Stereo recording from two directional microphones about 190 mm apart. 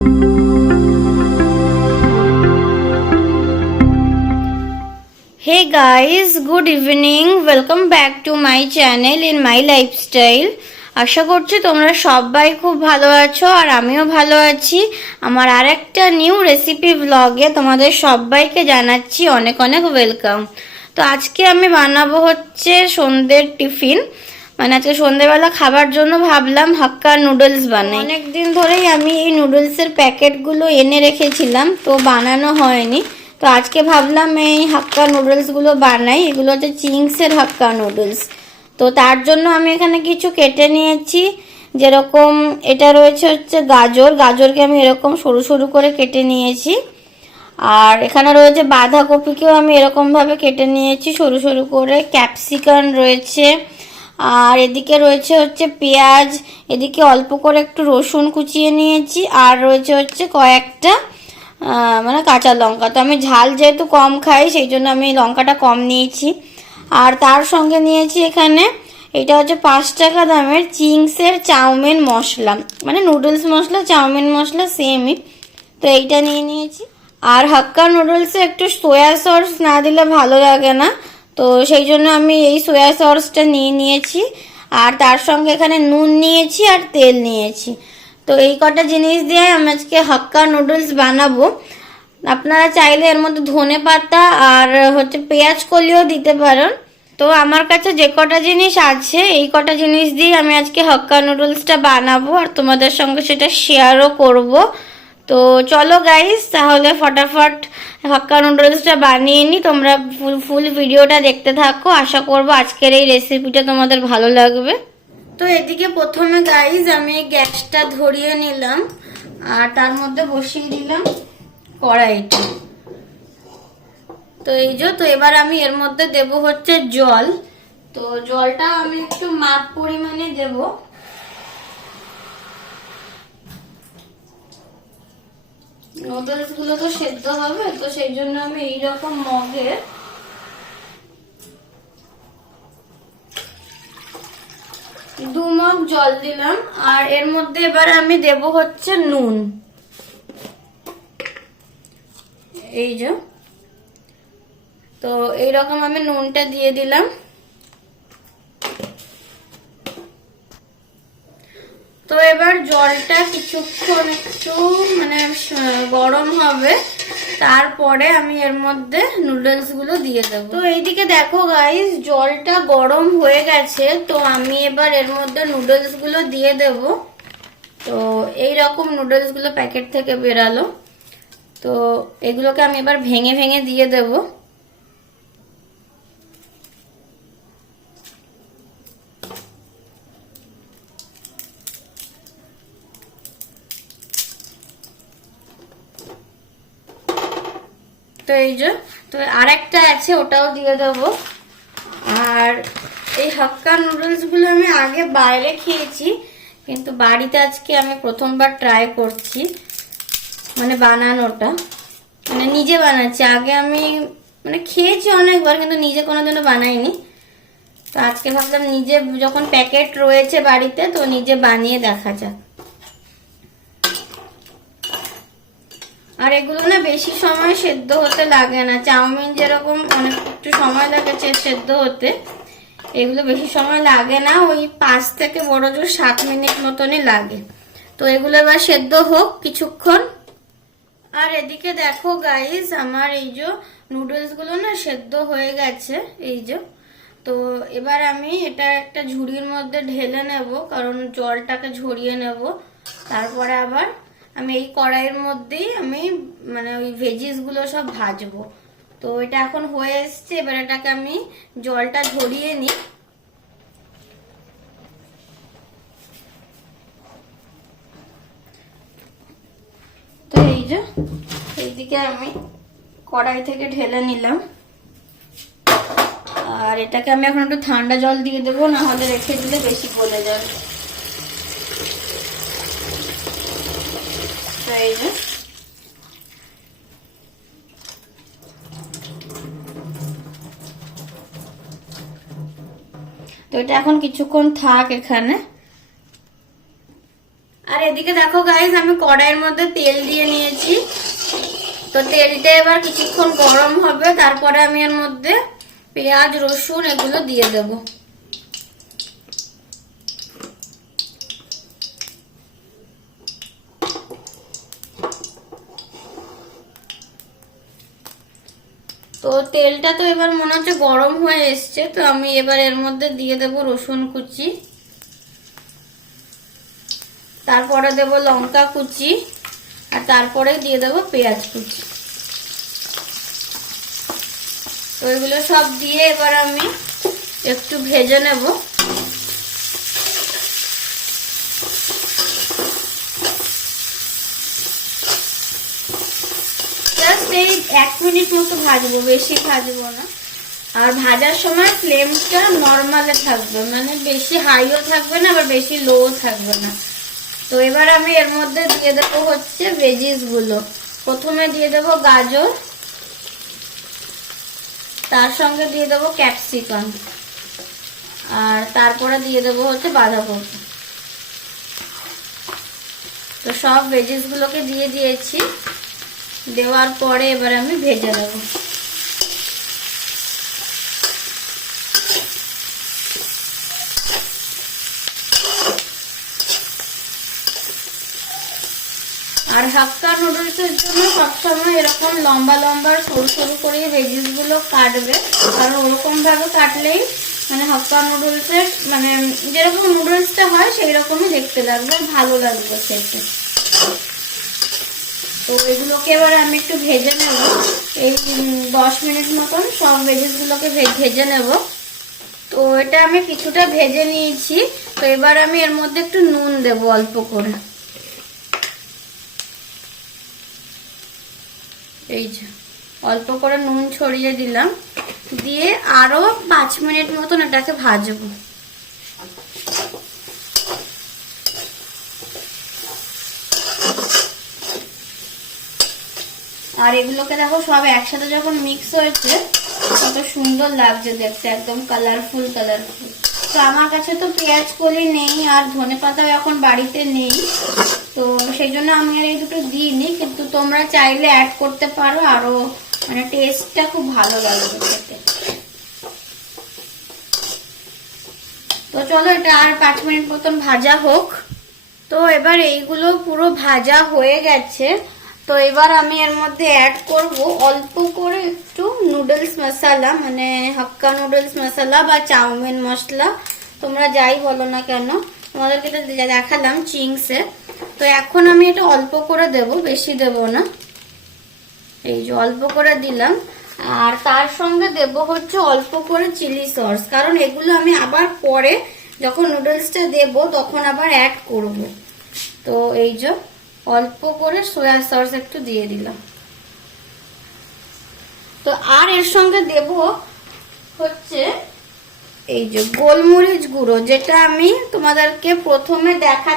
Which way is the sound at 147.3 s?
60° right (ahead or behind).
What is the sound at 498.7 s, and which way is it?
A woman's voice, 30° right (ahead or behind).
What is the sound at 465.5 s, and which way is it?
A woman's voice, 15° right (ahead or behind).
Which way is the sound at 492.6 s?
55° right (ahead or behind).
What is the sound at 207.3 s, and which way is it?
A woman's voice, 55° right (ahead or behind).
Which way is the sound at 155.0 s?
40° right (ahead or behind).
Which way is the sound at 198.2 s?
60° right (ahead or behind).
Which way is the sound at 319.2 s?
20° right (ahead or behind).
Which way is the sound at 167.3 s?
65° right (ahead or behind).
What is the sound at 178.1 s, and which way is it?
A woman's voice, 40° right (ahead or behind).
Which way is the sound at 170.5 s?
45° right (ahead or behind).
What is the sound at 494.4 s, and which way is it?
A woman's voice, 55° right (ahead or behind).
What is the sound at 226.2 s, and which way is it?
A woman's voice, 60° right (ahead or behind).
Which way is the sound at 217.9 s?
65° right (ahead or behind).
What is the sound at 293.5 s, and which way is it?
A woman's voice, 35° right (ahead or behind).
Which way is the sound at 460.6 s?
60° right (ahead or behind).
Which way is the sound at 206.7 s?
55° right (ahead or behind).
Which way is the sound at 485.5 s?
20° right (ahead or behind).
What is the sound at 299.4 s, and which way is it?
A woman's voice, 60° right (ahead or behind).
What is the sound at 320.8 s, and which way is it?
A woman's voice, 60° right (ahead or behind).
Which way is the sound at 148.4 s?
20° right (ahead or behind).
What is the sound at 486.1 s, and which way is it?
A woman's voice, 45° right (ahead or behind).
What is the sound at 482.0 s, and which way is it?
A woman's voice, 55° right (ahead or behind).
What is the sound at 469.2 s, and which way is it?
A woman's voice, 40° right (ahead or behind).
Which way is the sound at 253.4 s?
60° right (ahead or behind).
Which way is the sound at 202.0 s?
50° right (ahead or behind).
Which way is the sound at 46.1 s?
5° right (ahead or behind).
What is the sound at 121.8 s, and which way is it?
A woman's voice, 55° right (ahead or behind).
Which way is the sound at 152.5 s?
40° right (ahead or behind).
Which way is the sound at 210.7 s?
65° right (ahead or behind).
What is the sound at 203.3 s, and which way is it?
A woman's voice, 55° right (ahead or behind).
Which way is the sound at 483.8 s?
45° right (ahead or behind).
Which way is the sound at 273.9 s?
35° right (ahead or behind).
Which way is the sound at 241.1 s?
50° right (ahead or behind).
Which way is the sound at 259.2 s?
65° right (ahead or behind).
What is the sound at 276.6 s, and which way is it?
A woman's voice, 35° right (ahead or behind).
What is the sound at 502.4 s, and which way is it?
A woman's voice, 45° right (ahead or behind).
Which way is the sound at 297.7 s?
45° right (ahead or behind).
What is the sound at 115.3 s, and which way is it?
A woman's voice, 55° right (ahead or behind).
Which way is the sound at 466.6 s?
40° right (ahead or behind).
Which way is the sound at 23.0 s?
Centre (ahead or behind).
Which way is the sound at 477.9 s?
55° right (ahead or behind).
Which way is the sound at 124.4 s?
50° right (ahead or behind).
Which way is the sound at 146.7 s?
35° right (ahead or behind).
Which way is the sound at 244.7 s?
65° right (ahead or behind).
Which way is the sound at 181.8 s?
55° right (ahead or behind).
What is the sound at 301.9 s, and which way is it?
A woman's voice, 55° right (ahead or behind).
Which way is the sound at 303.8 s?
60° right (ahead or behind).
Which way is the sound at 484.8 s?
5° right (ahead or behind).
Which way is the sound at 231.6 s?
60° right (ahead or behind).